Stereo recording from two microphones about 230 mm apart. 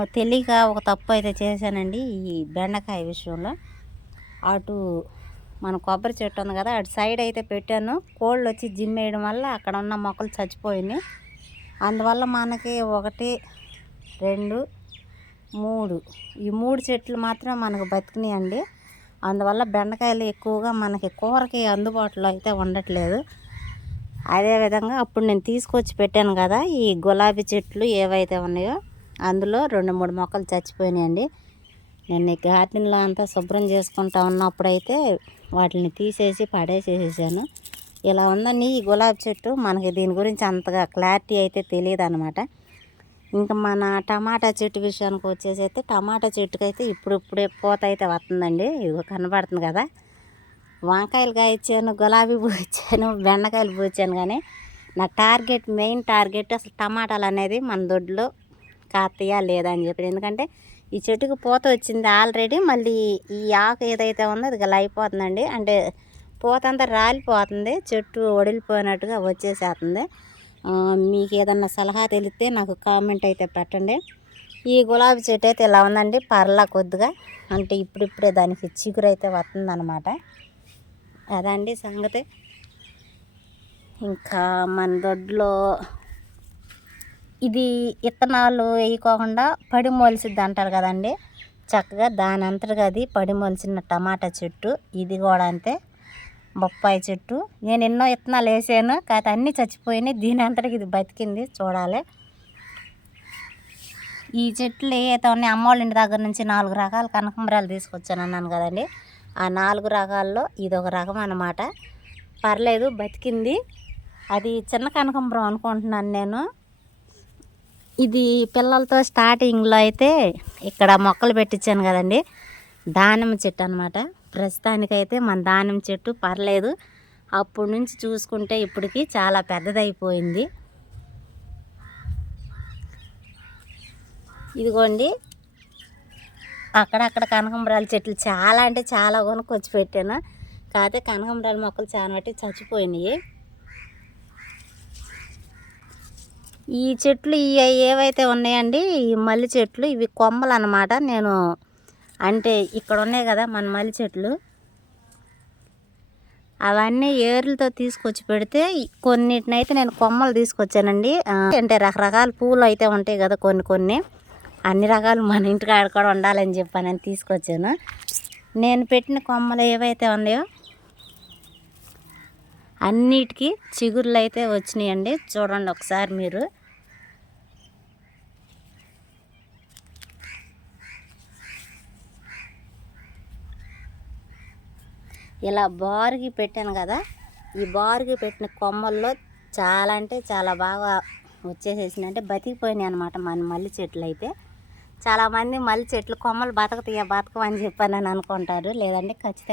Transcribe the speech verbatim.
తెలియక ఒక తప్పు అయితే చేశానండి ఈ బెండకాయ విషయంలో. అటు మన కొబ్బరి చెట్టు ఉంది కదా, అటు సైడ్ అయితే పెట్టాను. కోళ్ళు వచ్చి జిమ్ వేయడం వల్ల అక్కడ ఉన్న మొక్కలు చచ్చిపోయినాయి. అందువల్ల మనకి ఒకటి రెండు మూడు ఈ మూడు చెట్లు మాత్రం మనకు బతికినాయండి. అందువల్ల బెండకాయలు ఎక్కువగా మనకి కూరకి అందుబాటులో అయితే ఉండట్లేదు. అదేవిధంగా అప్పుడు నేను తీసుకొచ్చి పెట్టాను కదా ఈ గులాబీ చెట్లు ఏవైతే ఉన్నాయో అందులో రెండు మూడు మొక్కలు చచ్చిపోయినాయండి. నేను గార్డెన్లో అంతా శుభ్రం చేసుకుంటా ఉన్నప్పుడైతే వాటిని తీసేసి పడేసేసాను. ఇలా ఉందండి ఈ గులాబీ చెట్టు. మనకి దీని గురించి అంతగా క్లారిటీ అయితే తెలియదు అనమాట. ఇంకా మన టమాటా చెట్టు విషయానికి వచ్చేసి అయితే టమాటా చెట్టుకి అయితే ఇప్పుడు ఇప్పుడే పూత అయితే వస్తుందండి. ఇదిగో కనబడుతుంది కదా. వంకాయలు కాయచ్చాను, గులాబీ పూచాను, బెండకాయలు పూచాను. కానీ నా టార్గెట్ మెయిన్ టార్గెట్ అసలు టమాటాలు అనేది మన దొడ్లో కాతయా లేదా అని చెప్పి. ఎందుకంటే ఈ చెట్టుకు పూత వచ్చింది ఆల్రెడీ. మళ్ళీ ఈ ఆకు ఏదైతే ఉందో అది గల అయిపోతుందండి. అంటే పూత అంతా రాలిపోతుంది, చెట్టు ఒడిలిపోయినట్టుగా వచ్చేసేస్తుంది. మీకు ఏదన్నా సలహా తెలిస్తే నాకు కామెంట్ అయితే పెట్టండి. ఈ గులాబీ చెట్టు అయితే ఇలా ఉందండి, పర్లా కొద్దిగా. అంటే ఇప్పుడిప్పుడే దానికి చిగురు అయితే వస్తుందన్నమాట. అదండి సంగతి. ఇంకా మన దొడ్లో ఇది విత్తనాలు వేయకోకుండా పడి మొలిసిద్ది అంటారు కదండి. చక్కగా దాని అంతటిగా అది పడి మొలిసిన టమాటా చెట్టు. ఇది కూడా అంతే, బొప్పాయి చెట్టు. నేను ఎన్నో విత్తనాలు వేసాను, కాకపోతే అన్నీ చచ్చిపోయినాయి. దీని అంతటికి ఇది బతికింది, చూడాలి. ఈ చెట్లు ఏవైతే ఉన్నాయి అమ్మోళ్ళ ఇంటి దగ్గర నుంచి నాలుగు రకాల కనకాంబరాలు తీసుకొచ్చాను అన్నాను కదండి. ఆ నాలుగు రకాల్లో ఇది ఒక రకం అన్నమాట. పర్లేదు, బతికింది. అది చిన్న కనకాంబరం అనుకుంటున్నాను నేను. ఇది పిల్లలతో స్టార్టింగ్లో అయితే ఇక్కడ మొక్కలు పెట్టించాను కదండి, దానిమ్మ చెట్టు అనమాట. ప్రస్తుతానికైతే మన దానిమ్మ చెట్టు పర్లేదు. అప్పటి నుంచి చూసుకుంటే ఇప్పటికి చాలా పెద్దదైపోయింది. ఇదిగోండి అక్కడక్కడ కనకాంబరాల చెట్లు చాలా అంటే చాలా కొనుక్కొచ్చి పెట్టాను. కాకపోతే కనకాంబరాల మొక్కలు చాలా బట్టి చచ్చిపోయినాయి. ఈ చెట్లు ఏవైతే ఉన్నాయండి ఈ మల్లి చెట్లు, ఇవి కొమ్మలు అన్నమాట. నేను అంటే ఇక్కడ ఉన్నాయి కదా మన మల్లి చెట్లు, అవన్నీ ఏర్లతో తీసుకొచ్చి పెడితే కొన్నిటినైతే నేను కొమ్మలు తీసుకొచ్చానండి. అంటే రకరకాల పూలు అయితే ఉంటాయి కదా కొన్ని కొన్ని, అన్ని రకాలు మన ఇంటికి ఆడ కూడా ఉండాలని చెప్పానని తీసుకొచ్చాను. నేను పెట్టిన కొమ్మలు ఏవైతే ఉన్నాయో అన్నిటికీ చిగుర్లు అయితే వచ్చినాయండి. చూడండి ఒకసారి మీరు. ఇలా బారుకి పెట్టాను కదా, ఈ బారుకి పెట్టిన కొమ్మల్లో చాలా అంటే చాలా బాగా వచ్చేసేసినాయి, అంటే బతికిపోయినాయి అనమాట మన మల్లి చెట్లు అయితే. చాలామంది మల్లి చెట్లు కొమ్మలు బతకతీయ బతకమని చెప్పానని అనుకుంటారు, లేదంటే ఖచ్చితంగా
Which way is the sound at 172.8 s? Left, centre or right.
Centre.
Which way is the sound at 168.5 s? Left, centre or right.
Centre.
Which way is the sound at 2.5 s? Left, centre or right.
Centre.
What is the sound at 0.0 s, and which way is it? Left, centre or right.
Speech, centre.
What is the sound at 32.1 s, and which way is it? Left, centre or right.
Speech, left.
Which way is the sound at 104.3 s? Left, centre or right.
Centre.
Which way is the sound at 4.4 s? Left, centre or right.
Left.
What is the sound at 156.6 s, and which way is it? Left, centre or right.
Speech, centre.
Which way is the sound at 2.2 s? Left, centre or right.
Centre.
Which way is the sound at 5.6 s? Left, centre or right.
Centre.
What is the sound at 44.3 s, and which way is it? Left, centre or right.
A woman's voice, centre.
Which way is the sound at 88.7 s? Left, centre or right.
Centre.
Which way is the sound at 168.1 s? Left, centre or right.
Centre.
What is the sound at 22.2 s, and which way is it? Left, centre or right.
Speech, centre.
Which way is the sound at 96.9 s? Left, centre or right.
Centre.